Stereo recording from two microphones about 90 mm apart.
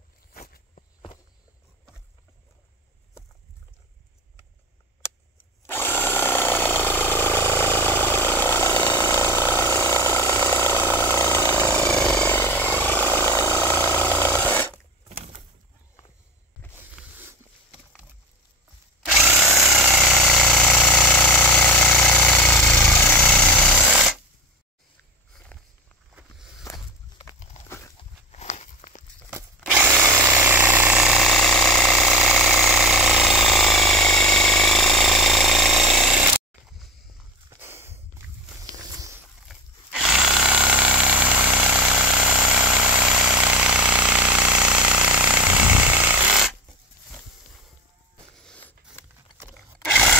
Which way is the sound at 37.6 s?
30° right (ahead or behind).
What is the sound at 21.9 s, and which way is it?
Jackhammer, 15° left (ahead or behind).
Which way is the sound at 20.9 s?
10° left (ahead or behind).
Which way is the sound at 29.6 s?
20° right (ahead or behind).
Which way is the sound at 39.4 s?
5° right (ahead or behind).